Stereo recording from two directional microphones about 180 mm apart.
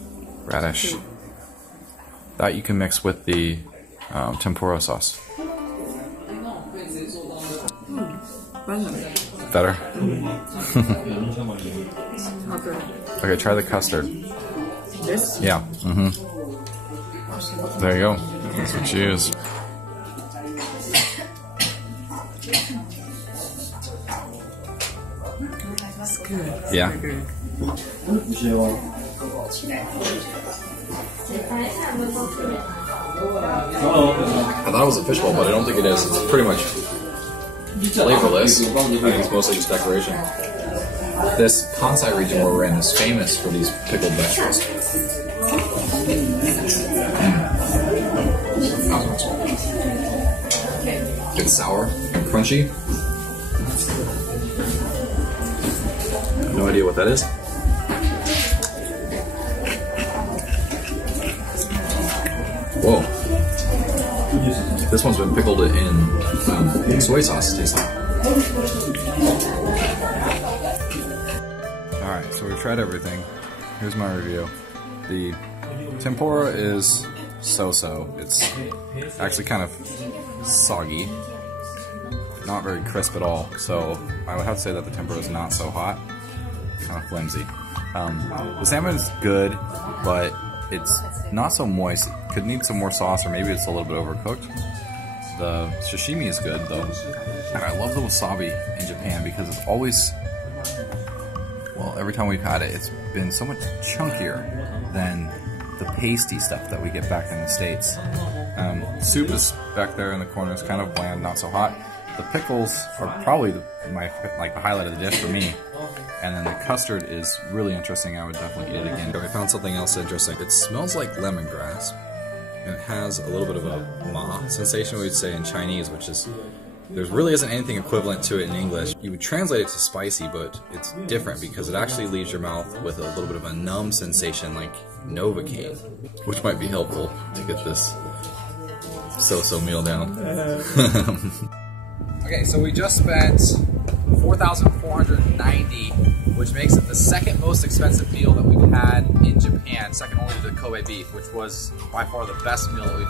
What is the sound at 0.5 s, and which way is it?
Speech, 5° left (ahead or behind).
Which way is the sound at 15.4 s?
10° left (ahead or behind).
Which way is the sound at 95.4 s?
10° right (ahead or behind).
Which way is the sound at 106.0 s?
15° right (ahead or behind).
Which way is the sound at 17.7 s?
10° left (ahead or behind).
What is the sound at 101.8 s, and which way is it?
Speech, 15° right (ahead or behind).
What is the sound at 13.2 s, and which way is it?
Speech, 10° left (ahead or behind).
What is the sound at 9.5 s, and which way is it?
Speech, 10° left (ahead or behind).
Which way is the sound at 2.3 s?
10° left (ahead or behind).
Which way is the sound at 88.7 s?
15° right (ahead or behind).